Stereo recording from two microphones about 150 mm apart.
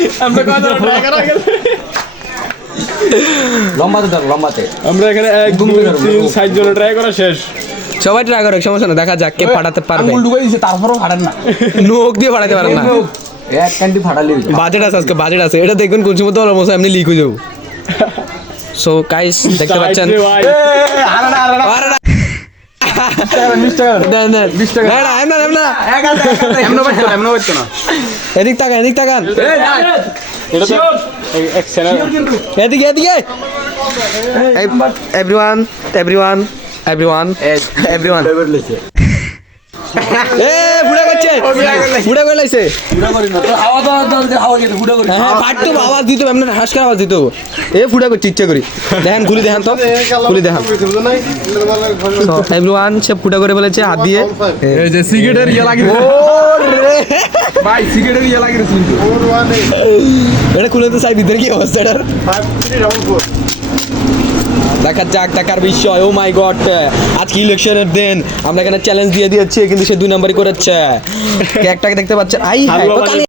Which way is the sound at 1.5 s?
35° left (ahead or behind).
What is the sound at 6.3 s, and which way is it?
Speech, 45° left (ahead or behind).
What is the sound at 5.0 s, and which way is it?
A man's voice, 60° left (ahead or behind).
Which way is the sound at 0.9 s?
30° left (ahead or behind).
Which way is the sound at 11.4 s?
45° left (ahead or behind).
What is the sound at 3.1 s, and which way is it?
Speech, 35° left (ahead or behind).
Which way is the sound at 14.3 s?
50° left (ahead or behind).